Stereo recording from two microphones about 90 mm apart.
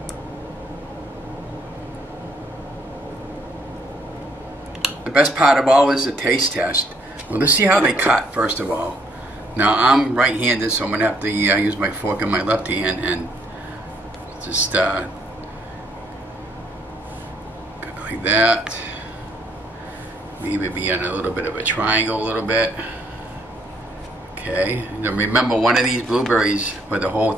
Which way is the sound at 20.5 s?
20° right (ahead or behind).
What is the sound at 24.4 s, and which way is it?
Speech, 20° right (ahead or behind).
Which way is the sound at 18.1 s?
15° right (ahead or behind).